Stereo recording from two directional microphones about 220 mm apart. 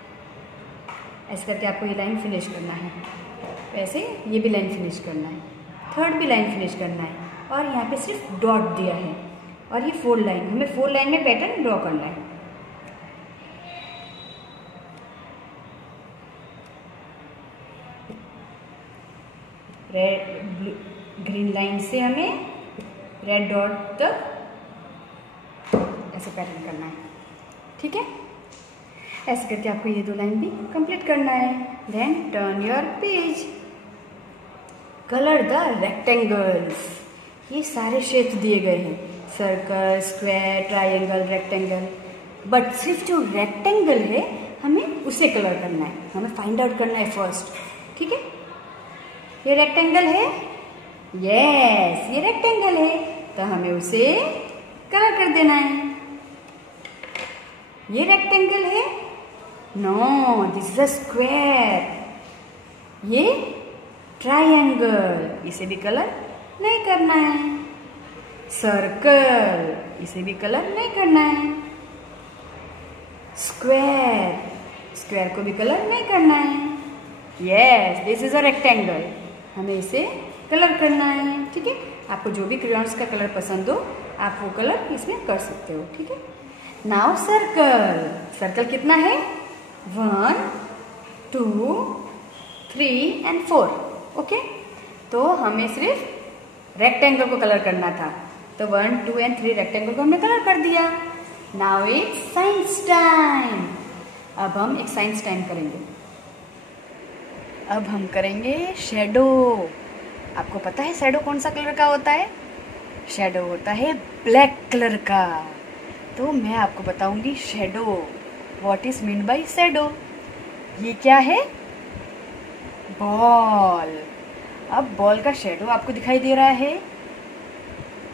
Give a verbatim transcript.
ऐसे करके आपको ये लाइन फिनिश करना है। वैसे ये भी लाइन फिनिश करना है, थर्ड भी लाइन फिनिश करना है, और यहाँ पे सिर्फ डॉट दिया है, और ये फोर लाइन, हमें फोर लाइन में पैटर्न ड्रॉ करना है। रेड ग्रीन लाइन से हमें रेड डॉट तक ऐसे पैटर्न करना है, ठीक है। ऐसे करके आपको ये दो लाइन भी कंप्लीट करना है। Then turn your page, colour the rectangles. ये सारे शेप्स दिए गए हैं, circle, square, triangle, rectangle, but सिर्फ जो रेक्टेंगल है हमें उसे कलर करना है, हमें फाइंड आउट करना है फर्स्ट, ठीक है। ये रेक्टेंगल है, यस ये रेक्टेंगल है, तो हमें उसे कलर कर देना है। ये रेक्टेंगल है, no this is a square. ये ट्रायंगल, इसे भी कलर नहीं करना है। सर्कल, इसे भी कलर नहीं करना है। स्क्वायर, स्क्वायर को भी कलर नहीं करना है। Yes this is a rectangle, हमें इसे कलर करना है, ठीक है। आपको जो भी क्रेयॉन्स का कलर पसंद हो आप वो कलर इसमें कर सकते हो, ठीक है। नाउ सर्कल, सर्कल कितना है, one two three and four, okay. तो हमें सिर्फ रेक्टेंगल को कलर करना था, तो one two and three rectangle को हमने कलर कर दिया। नाउ इट्स साइंस टाइम, अब हम एक साइंस टाइम करेंगे। अब हम करेंगे शैडो। आपको पता है शैडो कौन सा कलर का होता है, शैडो होता है ब्लैक कलर का। तो मैं आपको बताऊंगी shadow, what is mean by shadow. ये क्या है, बॉल। अब बॉल का शैडो आपको दिखाई दे रहा है,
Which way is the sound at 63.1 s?
20° right (ahead or behind).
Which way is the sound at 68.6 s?
15° right (ahead or behind).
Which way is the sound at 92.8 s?
20° right (ahead or behind).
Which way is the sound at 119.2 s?
5° left (ahead or behind).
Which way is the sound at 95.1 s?
15° right (ahead or behind).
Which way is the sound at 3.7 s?
20° right (ahead or behind).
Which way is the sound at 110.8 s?
5° left (ahead or behind).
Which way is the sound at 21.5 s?
25° right (ahead or behind).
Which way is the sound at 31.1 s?
20° right (ahead or behind).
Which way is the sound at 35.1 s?
20° right (ahead or behind).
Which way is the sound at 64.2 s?
20° right (ahead or behind).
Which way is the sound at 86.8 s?
15° right (ahead or behind).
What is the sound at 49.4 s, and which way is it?
A woman's voice, 20° right (ahead or behind).